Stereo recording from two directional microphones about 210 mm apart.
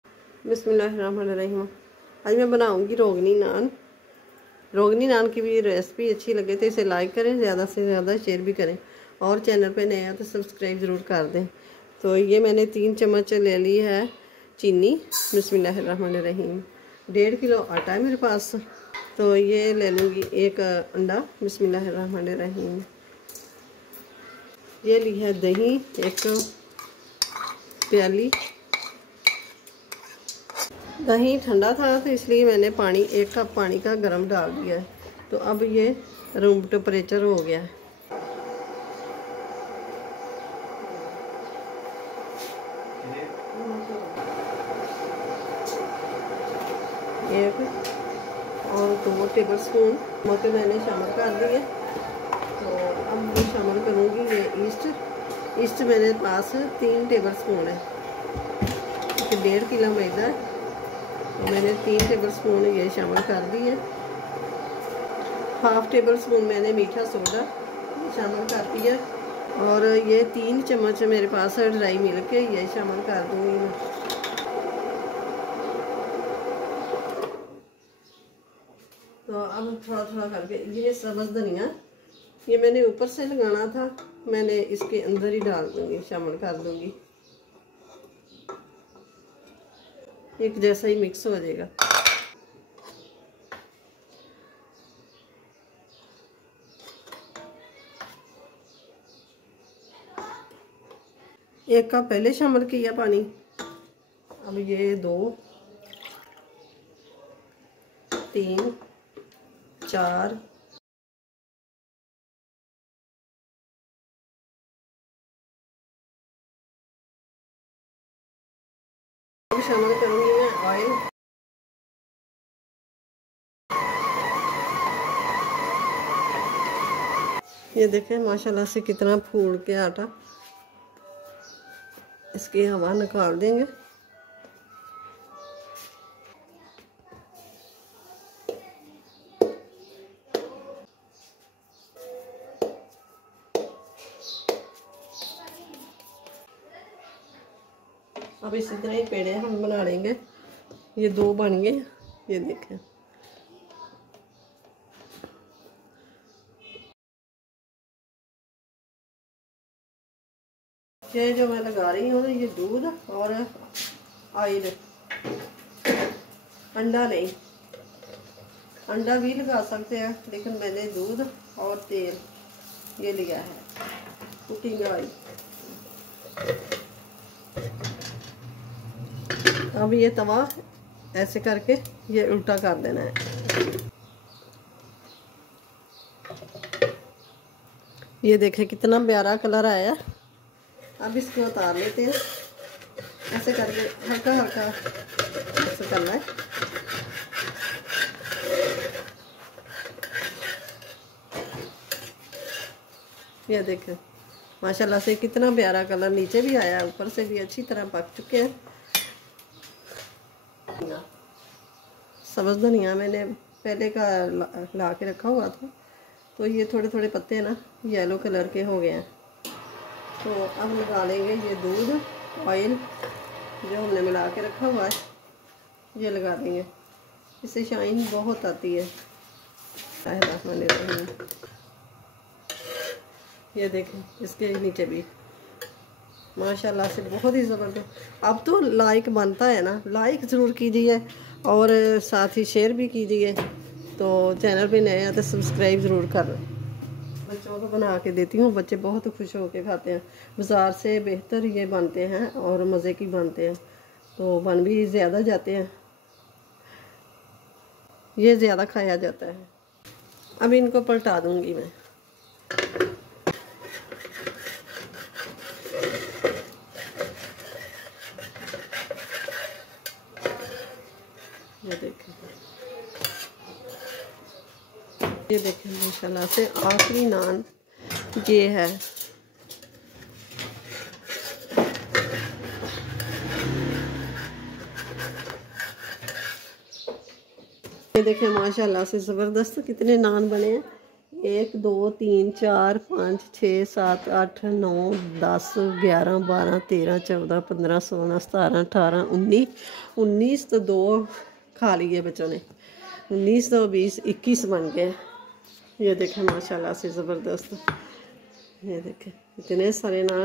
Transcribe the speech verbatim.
बिस्मिल्लाहिर्रहमानिर्रहीम। आज मैं बनाऊंगी रोगनी नान। रोगनी नान की भी रेसिपी अच्छी लगे तो इसे लाइक करें, ज़्यादा से ज़्यादा शेयर भी करें और चैनल पे नए हैं तो सब्सक्राइब ज़रूर कर दें। तो ये मैंने तीन चम्मच ले ली है चीनी। बिस्मिल्लाहिर्रहमानिर्रहीम। डेढ़ किलो आटा है मेरे पास, तो ये ले लूँगी एक अंडा। बिस्मिल्लाहिर्रहमानिर्रहीम। ये ली है दही एक प्याली। दही ठंडा था तो इसलिए मैंने पानी एक कप पानी का गर्म डाल दिया है। तो अब ये रूम टेम्परेचर हो गया है। एक और दो टेबल स्पून मोटे मैंने शामिल कर दिए। तो अब मैं शामिल करूँगी ये ईस्ट। ईस्ट मेरे पास तीन टेबल स्पून है, डेढ़ किलो मैदा है तो मैंने तीन टेबल स्पून ये शामिल कर दी है। हाफ टेबल स्पून मैंने मीठा सोडा शामिल कर दिया और ये तीन चम्मच मेरे पास है ड्राई मिल्क है, ये शामिल कर दूँगी मैं। तो अब थोड़ा थोड़ा करके ये सब्ज़ धनिया ये मैंने ऊपर से लगाना था, मैंने इसके अंदर ही डाल दूँगी, शामिल कर दूँगी। एक जैसा ही मिक्स हो जाएगा। एक कप पहले शामिल किया पानी, अब ये दो तीन चार शामिल करूंगी मैं ऑयल। ये देखें माशाल्लाह से कितना फूल के आटा। इसकी हवा निकाल देंगे। अब इसी तरह ही पेड़े हम बना लेंगे। ये दो बन गए, ये देखें। ये जो मैं लगा रही हूँ ये दूध और ऑयल, अंडा नहीं, अंडा भी लगा सकते हैं लेकिन मैंने दूध और तेल ये लिया है, कुकिंग ऑयल। अब ये तवा ऐसे करके ये उल्टा कर देना है। ये देखें कितना प्यारा कलर आया। अब इसको उतार लेते हैं, ऐसे करके हल्का हल्का ऐसे करना है। ये देखें माशाल्लाह से कितना प्यारा कलर नीचे भी आया, ऊपर से भी अच्छी तरह पक चुके हैं। सब्ज़ धनिया मैंने पहले का ला, ला के रखा हुआ था, तो ये थोड़े थोड़े पत्ते ना येलो कलर के हो गए हैं। तो अब लगा लेंगे ये दूध ऑयल जो हमने मिला के रखा हुआ है, ये लगा देंगे, इससे शाइन बहुत आती है। ये देखें इसके नीचे भी माशाल्लाह से बहुत ही ज़बरदस्त। अब तो लाइक बनता है ना, लाइक ज़रूर कीजिए और साथ ही शेयर भी कीजिए। तो चैनल पे नए हैं तो सब्सक्राइब ज़रूर कर। बच्चों को बना के देती हूँ, बच्चे बहुत खुश होकर खाते हैं। बाज़ार से बेहतर ये बनते हैं और मज़े की बनते हैं, तो बन भी ज़्यादा जाते हैं, ये ज़्यादा खाया जाता है। अब इनको पलटा दूँगी मैं। ये देखें ये देखें माशाल्लाह से आखिरी नान ये है। ये देखें माशाल्लाह से ज़बरदस्त कितने नान बने हैं। एक दो तीन चार पाँच छः सात आठ नौ दस ग्यारह बारह तेरह चौदह पंद्रह सोलह सतारह अठारह उन्नीस उन्नीस तो दो खा लिए बच्चों ने, उन्नीस तो बीस इक्कीस बन गए। ये देखें माशाल्लाह से ज़बरदस्त, ये देखें इतने सारे नान।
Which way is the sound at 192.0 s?
55° left (ahead or behind).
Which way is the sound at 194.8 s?
Centre (ahead or behind).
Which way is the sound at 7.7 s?
35° left (ahead or behind).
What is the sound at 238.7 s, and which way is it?
Speech, 55° left (ahead or behind).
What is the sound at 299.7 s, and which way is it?
Speech, 25° right (ahead or behind).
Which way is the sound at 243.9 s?
45° right (ahead or behind).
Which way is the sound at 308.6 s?
10° right (ahead or behind).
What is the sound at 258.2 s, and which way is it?
Speech, 55° left (ahead or behind).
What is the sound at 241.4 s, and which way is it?
Speech, 45° left (ahead or behind).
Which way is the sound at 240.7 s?
20° left (ahead or behind).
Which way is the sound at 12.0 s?
30° left (ahead or behind).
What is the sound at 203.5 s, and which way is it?
Speech, 55° left (ahead or behind).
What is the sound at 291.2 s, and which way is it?
A child's voice, 35° right (ahead or behind).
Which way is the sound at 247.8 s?
55° left (ahead or behind).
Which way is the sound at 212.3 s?
55° left (ahead or behind).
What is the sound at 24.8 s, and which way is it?
A woman's voice, 30° left (ahead or behind).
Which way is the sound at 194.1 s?
55° left (ahead or behind).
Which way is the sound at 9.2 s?
55° left (ahead or behind).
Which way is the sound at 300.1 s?
40° right (ahead or behind).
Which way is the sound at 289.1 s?
40° right (ahead or behind).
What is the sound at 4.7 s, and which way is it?
Speech, 5° left (ahead or behind).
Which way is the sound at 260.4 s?
55° left (ahead or behind).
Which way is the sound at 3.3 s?
35° left (ahead or behind).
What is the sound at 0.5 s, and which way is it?
Speech, centre (ahead or behind).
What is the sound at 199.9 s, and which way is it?
Cutlery, centre (ahead or behind).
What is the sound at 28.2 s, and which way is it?
Cutlery, 15° left (ahead or behind).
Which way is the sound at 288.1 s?
15° right (ahead or behind).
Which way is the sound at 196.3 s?
Centre (ahead or behind).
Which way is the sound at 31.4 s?
25° left (ahead or behind).